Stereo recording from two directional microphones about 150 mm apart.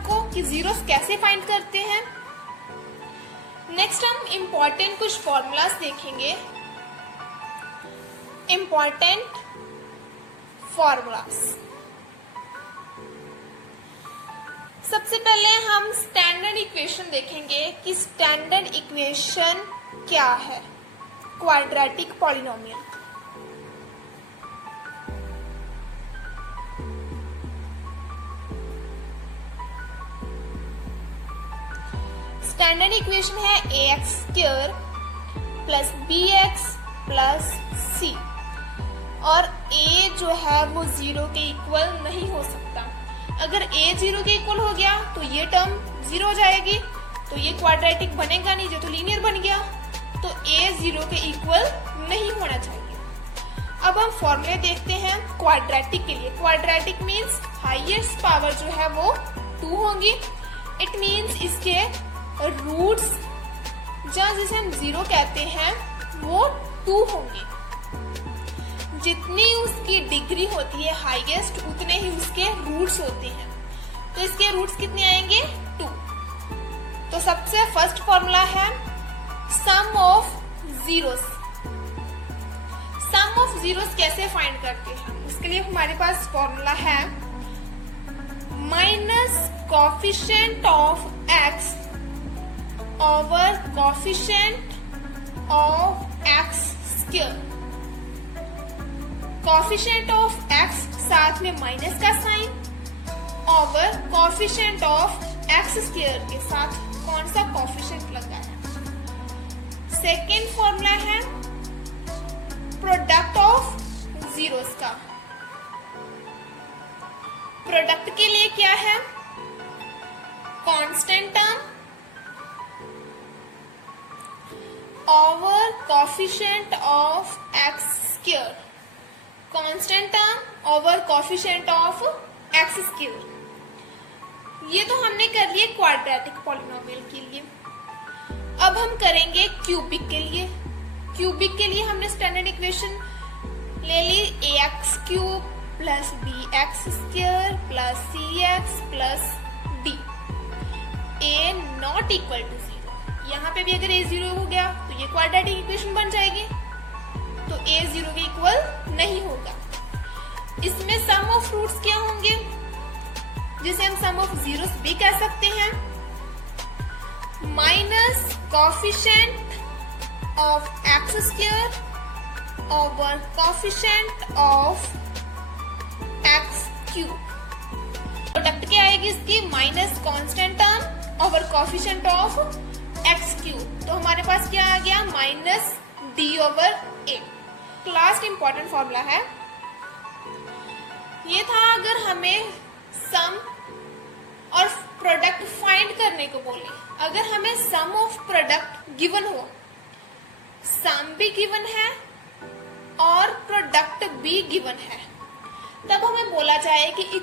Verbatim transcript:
को कि जीरोस कैसे फाइंड करते हैं। नेक्स्ट हम इम्पॉर्टेंट कुछ फॉर्मूलाज देखेंगे। इम्पॉर्टेंट फॉर्मूलाज, सबसे पहले हम स्टैंडर्ड इक्वेशन देखेंगे कि स्टैंडर्ड इक्वेशन क्या है क्वाड्रेटिक पॉलिनोमियल। स्टैंडर्ड इक्वेशन है ए x square plus B x plus सी, और a जो है वो जीरो के इक्वल नहीं हो सकता। अगर a जीरो के इक्वल हो गया तो ये टर्म जीरो हो जाएगी, तो ये क्वाड्रेटिक बनेगा नहीं, जो तो लीनियर बन गया। तो a जीरो के इक्वल नहीं होना चाहिए। अब हम फॉर्मूले देखते हैं क्वाड्रेटिक के लिए। क्वाड्रेटिक मीन्स हाईएस्ट पावर जो है वो टू होगी। इट मीन्स इसके रूट्स जहां जिसे हम जीरो कहते हैं वो टू होंगे। जितनी उसकी डिग्री होती है हाईएस्ट, उतने ही उसके रूट्स होते हैं। तो इसके रूट्स कितने आएंगे? टू। तो सबसे फर्स्ट फॉर्मूला है सम of zeros. Some of zeros कैसे फाइंड करते हैं? उसके लिए हमारे पास फॉर्मूला है minus coefficient of x over coefficient of x square. Coefficient of x साथ में माइनस का sign, over coefficient of x square के साथ कौन सा कोफिशिएंट लगा है। सेकेंड फॉर्मूला है प्रोडक्ट ऑफ जीरोस का। प्रोडक्ट के लिए क्या है? Constant term over coefficient of x square. Constant term over coefficient of x square. ये तो हमने कर लिए क्वाड्रेटिक पॉलिनोमियल के लिए। अब हम करेंगे क्यूबिक के लिए। क्यूबिक के लिए हमने स्टैंडर्ड इक्वेशन ले ली ए x cube plus B x square plus C x plus D. A not equal to zero. यहाँ पे भी अगर ए जीरो हो गया तो ये क्वाड्रेटिक इक्वेशन बन जाएगी, तो a जीरो के इक्वल नहीं होगा। इसमें सम ऑफ रूट्स क्या होंगे, जिसे हम सम ऑफ जीरोस भी कह सकते हैं। Minus coefficient of x square over coefficient of x cube. Product क्या आएगी इसकी? Minus constant term over coefficient of x cube. तो हमारे पास क्या आ गया? माइनस डी ओवर ए। लास्ट इंपॉर्टेंट फॉर्मूला है ये था, अगर हमें सम और प्रोडक्ट फाइंड करने को बोले, अगर हमें सम ऑफ प्रोडक्ट गिवन हो, सम भी गिवन है और प्रोडक्ट भी गिवन है, तब हमें बोला जाए कि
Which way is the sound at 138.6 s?
45° right (ahead or behind).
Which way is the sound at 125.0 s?
55° right (ahead or behind).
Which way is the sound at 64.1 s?
35° right (ahead or behind).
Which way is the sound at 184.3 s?
55° right (ahead or behind).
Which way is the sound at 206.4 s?
55° right (ahead or behind).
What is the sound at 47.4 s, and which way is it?
A woman's voice, 45° right (ahead or behind).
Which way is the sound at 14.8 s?
30° right (ahead or behind).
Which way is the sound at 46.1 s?
45° right (ahead or behind).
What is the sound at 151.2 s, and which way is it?
Speech, 45° right (ahead or behind).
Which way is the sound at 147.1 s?
50° right (ahead or behind).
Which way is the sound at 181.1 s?
45° right (ahead or behind).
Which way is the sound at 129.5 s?
55° right (ahead or behind).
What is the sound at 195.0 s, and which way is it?
A woman's voice, 60° right (ahead or behind).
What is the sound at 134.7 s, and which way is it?
A woman's voice, 55° right (ahead or behind).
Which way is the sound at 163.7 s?
50° right (ahead or behind).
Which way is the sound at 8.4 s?
30° right (ahead or behind).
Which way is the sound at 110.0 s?
50° right (ahead or behind).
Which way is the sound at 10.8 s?
30° right (ahead or behind).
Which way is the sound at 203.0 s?
50° right (ahead or behind).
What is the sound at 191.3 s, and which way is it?
A woman's voice, 55° right (ahead or behind).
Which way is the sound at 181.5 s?
50° right (ahead or behind).